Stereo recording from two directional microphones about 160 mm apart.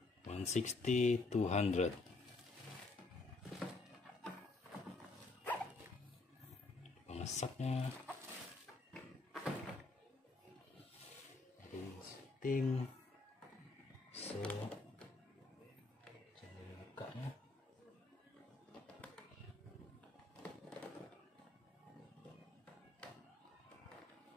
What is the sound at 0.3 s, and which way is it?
Speech, 45° left (ahead or behind).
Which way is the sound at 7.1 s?
45° left (ahead or behind).